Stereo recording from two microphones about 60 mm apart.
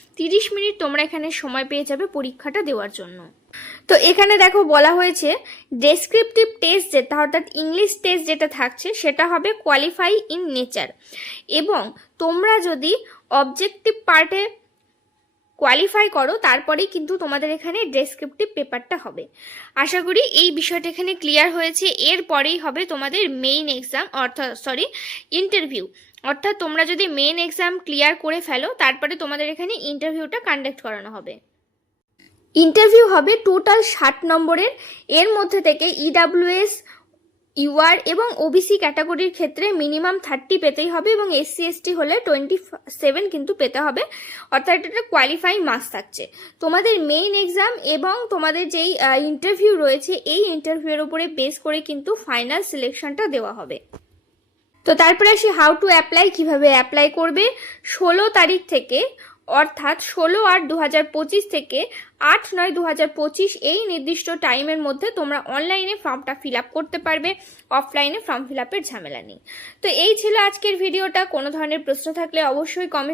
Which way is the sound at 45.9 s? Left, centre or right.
Left.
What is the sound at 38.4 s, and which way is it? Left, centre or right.
A woman's voice, left.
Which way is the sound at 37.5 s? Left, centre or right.
Left.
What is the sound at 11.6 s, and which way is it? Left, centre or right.
Speech, left.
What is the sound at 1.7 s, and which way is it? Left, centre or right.
A woman's voice, left.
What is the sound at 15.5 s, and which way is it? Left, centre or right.
A woman's voice, left.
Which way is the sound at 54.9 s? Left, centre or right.
Left.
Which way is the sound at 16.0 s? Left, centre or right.
Left.